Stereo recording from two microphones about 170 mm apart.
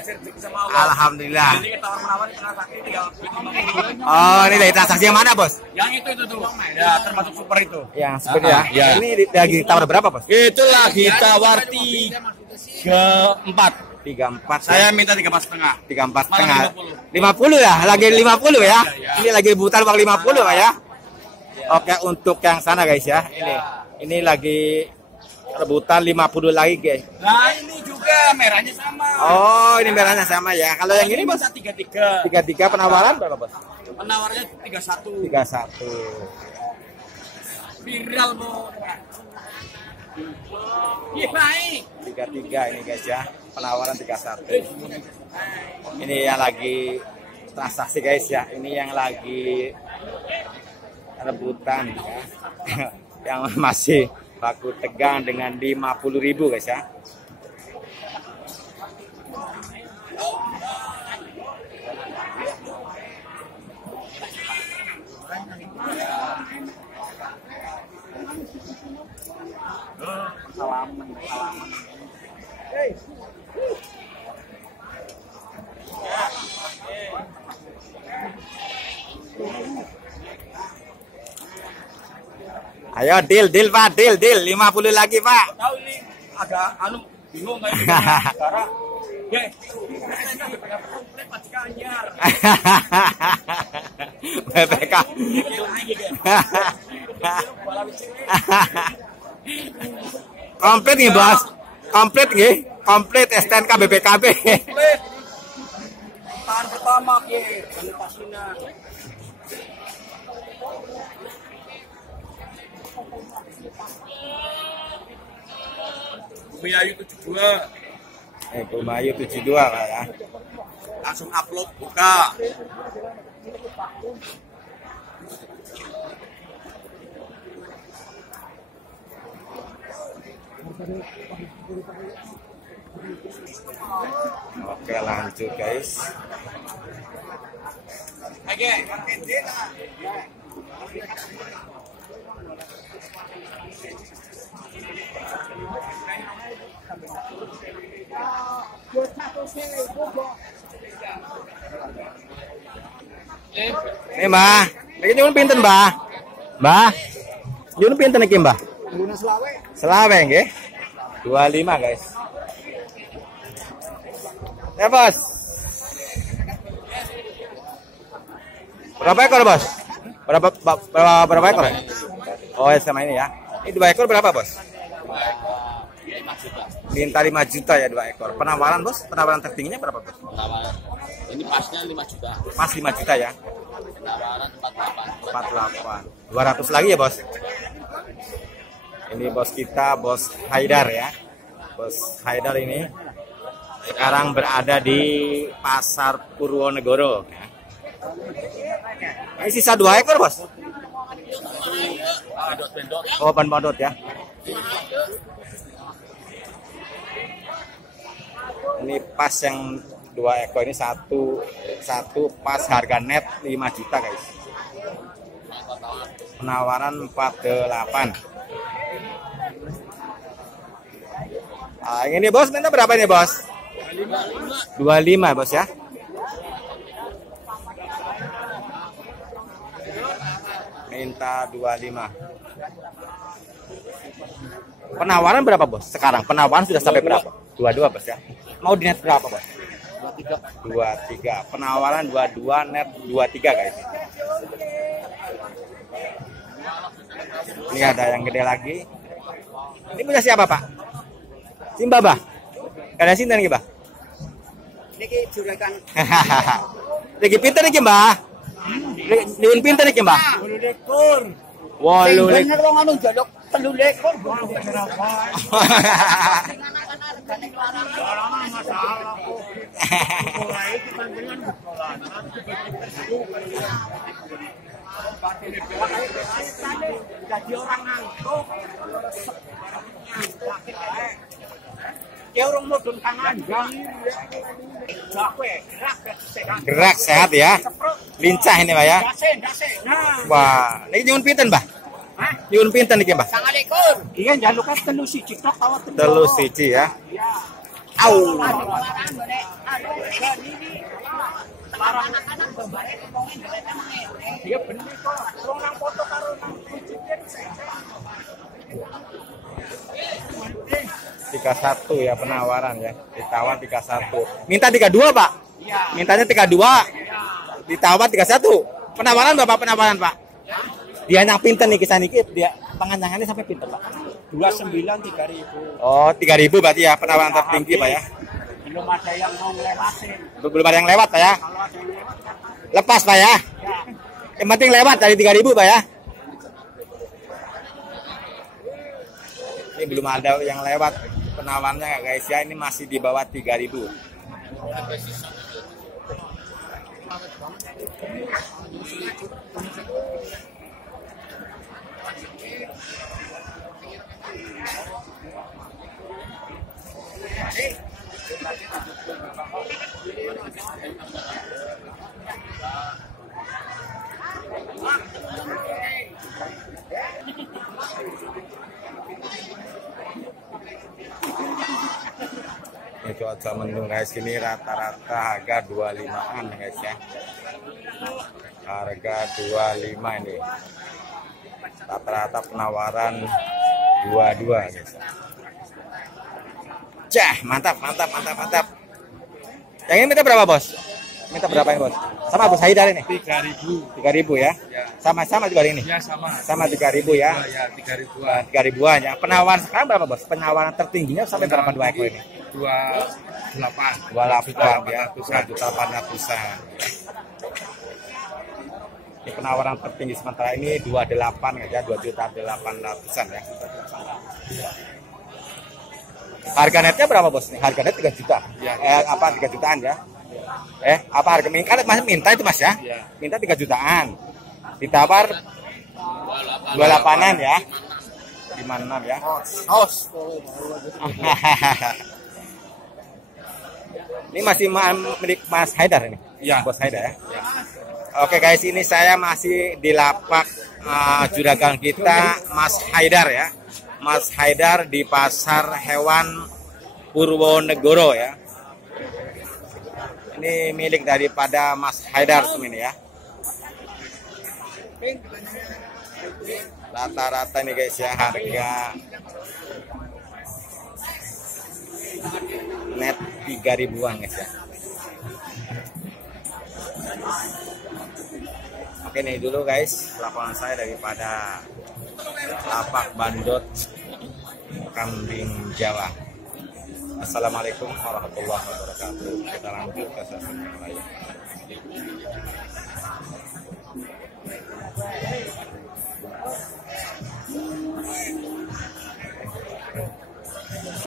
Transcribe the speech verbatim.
Alhamdulillah. Jadi kita menawar transaksi tinggal oh, ini dari transaksi yang mana, Bos? Yang itu itu tuh. Ya, termasuk super itu. Yang super ya. ya. Ini lagi tawar berapa, Bos? Itu lagi tawar tiga empat. tiga empat. Saya minta tiga empat setengah. tiga empat setengah. lima puluh ya? Lagi lima puluh ya? Ini lagi rebutan uang lima puluh, Pak ya. Oke, untuk yang sana guys ya. Ini ini lagi rebutan lima puluh lagi, guys. Nah, ini juga merahnya sama. Oh, ini merahnya sama ya. Kalau yang ini, Bos, tiga tiga. tiga tiga penawaran berapa, Bos? Penawarnya tiga satu. tiga satu. Viral, Bos. Iya, baik. tiga tiga ini, guys ya. Penawaran tiga satu. Ini yang lagi transaksi, guys ya. Ini yang lagi rebutan ya. Yang masih baku tegang dengan lima puluh ribu, guys ya. Salaman, salaman. Hey. Ayo deal, deal Pak, deal, deal. lima puluh lagi, Pak. Tahu ini agak anu bingung kayak gitu. Sekarang. Ye. B P K. Komplit nih, Bos. Komplit nggih. Komplit S T N K B P K B. Komplit. Tahun pertama nggih, pastinya. Bumayu tujuh dua. Eh, Bumayu tujuh dua, Pak ya. Langsung upload buka. Oke, lanjut, guys. Oke, ini Mbah, ini nyuwun pinten, Mbah? Mbah, nyuwun pinten iki, Mbah? Selawe. Selawe nggih. dua puluh lima, guys. Ya, Bos. Berapa ekor, Bos? Berapa berapa, berapa ekor? Ya? Oh, sama ini ya. Ini dua ekor berapa, Bos? Minta lima juta ya dua ekor. Penawaran, Bos? Penawaran tertingginya berapa, Bos? Penawaran. Ini pasnya lima juta. Pas lima juta ya. Penawaran empat puluh delapan. empat puluh delapan. dua ratus lagi ya, Bos. Ini bos kita, Bos Haidar ya. Bos Haidar ini sekarang berada di Pasar Purwonegoro ya. Ini sisa dua ekor, Bos. Oh, ban modot ya. Ini pas yang dua ekor ini satu satu pas harga net lima juta, guys. Penawaran empat puluh delapan. Ah, ini Bos, minta berapa nih, Bos? dua puluh lima, Bos ya. Minta dua puluh lima. Penawaran berapa, Bos? Sekarang penawaran sudah sampai berapa? dua puluh dua, Bos ya. Mau di net berapa, Bos? dua puluh tiga. dua puluh tiga. Penawaran dua puluh dua, net dua puluh tiga, guys. Ini ada yang gede lagi. Ini punya siapa, Pak? Simba bah. Kada sinten iki, Bah? Niki juragan. Niki pinten iki, Mbah? Niwun pinten iki, Mbah? wolulikur. wolulikur. Bener wong anu njaluk telu likur. Jadi orang ngantuk. Ya orang mudun kanganjang. Gerak sehat ya. Lincah ini, Pak ya. Wah, niki nyuwun pinten, Mbah? Hah? Nyuwun pinten niki, Mbah? sangat likur. Iya njaluk telu siji tok tawa telu. Telu siji ya. Iya. Au. Anak-anak bambare ngomongin gelete mengene. Dia bener kok. Wong nang foto karo nang tiga satu ya penawaran ya. Ditawar tiga satu. Minta tiga dua, Pak? Iya. Mintanya tiga dua. Iya. Ditawar tiga satu. Penawaran Bapak penawaran, Pak? Ya. Dia nyang pinten nih kisah niki dia penganyangannya sampai pinten, Pak? dua puluh sembilan tiga ribu. Oh, tiga ribu berarti ya penawaran tertinggi, Pak ya. Belum ada yang mau lewatin. Belum ada yang lewat, Pak ya. Kalau ada yang lewat, lepas, Pak ya. Ya. Yang penting lewat dari tiga ribu, Pak ya. Ini belum ada yang lewat penawarannya, guys ya. Ini masih di bawah tiga ribu. Ini cuaca mendung guys, ini rata-rata harga dua puluh limaan guys ya. Harga dua puluh lima ini. Rata-rata penawaran dua puluh dua guys. Cah, mantap, mantap, mantap, mantap. Yang ini minta berapa, Bos? Minta berapa ini, Bos? Sama Bos Haidar ini? tiga ribu. tiga ribu ya? Sama-sama juga ini? Ya, sama. Sama tiga ribu ya? Ya, tiga ribuan. tiga ribuan ya. Penawaran sekarang berapa, Bos? Penawaran tertingginya sampai berapa dua ekor ini? dua puluh delapan. dua puluh delapan ya. dua juta delapan ratusan. Ini penawaran tertinggi sementara ini dua puluh delapan ya, dua juta delapan ratusan ya. Harga netnya berapa, Bos? Nih, harga net tiga juta. Ya. Eh, apa tiga jutaan ya? Eh, apa harga minta? Mas minta itu, Mas ya? Ya. Minta tiga jutaan. Ditawar dua puluh delapanan ya. lima puluh enam ya. Os. Ini masih milik Mas Haidar ini. Ya, Bos Haidar ya. Ya. Oke guys, ini saya masih di lapak uh, juragan kita Mas Haidar ya. Mas Haidar di Pasar Hewan Purwonegoro ya. Ini milik daripada Mas Haidar ini ya. Rata-rata nih guys ya, harga net tiga ribuan guys ya. Oke nih dulu guys laporan saya daripada lapak bandot kambing Jawa. Assalamualaikum warahmatullahi wabarakatuh. Kita lanjut ke sesi yang lain.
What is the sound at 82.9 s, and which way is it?
Speech, centre (ahead or behind).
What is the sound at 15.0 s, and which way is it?
A man's voice, 90° right.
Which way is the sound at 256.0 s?
5° left (ahead or behind).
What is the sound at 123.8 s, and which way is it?
Speech, 20° left (ahead or behind).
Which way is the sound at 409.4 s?
Centre (ahead or behind).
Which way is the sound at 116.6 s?
85° right.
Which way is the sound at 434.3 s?
5° right (ahead or behind).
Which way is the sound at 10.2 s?
85° right.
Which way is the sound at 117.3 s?
85° right.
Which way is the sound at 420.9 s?
10° right (ahead or behind).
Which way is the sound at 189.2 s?
5° left (ahead or behind).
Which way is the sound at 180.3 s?
35° left (ahead or behind).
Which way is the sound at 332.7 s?
Centre (ahead or behind).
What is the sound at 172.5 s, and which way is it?
A man's voice, 5° left (ahead or behind).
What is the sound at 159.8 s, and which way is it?
Speech, 20° right (ahead or behind).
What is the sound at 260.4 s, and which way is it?
Speech, 35° left (ahead or behind).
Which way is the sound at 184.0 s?
40° left (ahead or behind).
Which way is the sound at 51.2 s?
Centre (ahead or behind).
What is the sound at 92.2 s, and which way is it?
Snicker, 10° left (ahead or behind).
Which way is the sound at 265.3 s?
5° right (ahead or behind).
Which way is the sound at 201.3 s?
35° left (ahead or behind).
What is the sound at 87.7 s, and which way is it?
Snicker, 10° left (ahead or behind).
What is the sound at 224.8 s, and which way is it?
Speech, 5° right (ahead or behind).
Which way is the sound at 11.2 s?
55° right (ahead or behind).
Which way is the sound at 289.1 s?
45° left (ahead or behind).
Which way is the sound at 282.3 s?
30° right (ahead or behind).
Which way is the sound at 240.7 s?
5° left (ahead or behind).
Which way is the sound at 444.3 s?
Centre (ahead or behind).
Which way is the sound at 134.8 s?
Centre (ahead or behind).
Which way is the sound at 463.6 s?
Centre (ahead or behind).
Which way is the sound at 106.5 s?
15° left (ahead or behind).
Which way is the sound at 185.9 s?
5° left (ahead or behind).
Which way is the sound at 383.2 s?
45° left (ahead or behind).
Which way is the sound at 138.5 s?
35° left (ahead or behind).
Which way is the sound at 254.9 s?
55° left (ahead or behind).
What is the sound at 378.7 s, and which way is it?
A man's voice, 5° left (ahead or behind).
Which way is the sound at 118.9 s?
5° left (ahead or behind).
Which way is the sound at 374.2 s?
Centre (ahead or behind).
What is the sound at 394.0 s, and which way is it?
A man's voice, 5° right (ahead or behind).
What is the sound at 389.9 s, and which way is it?
A man's voice, centre (ahead or behind).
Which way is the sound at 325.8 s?
10° left (ahead or behind).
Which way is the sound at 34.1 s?
55° right (ahead or behind).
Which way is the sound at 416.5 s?
10° right (ahead or behind).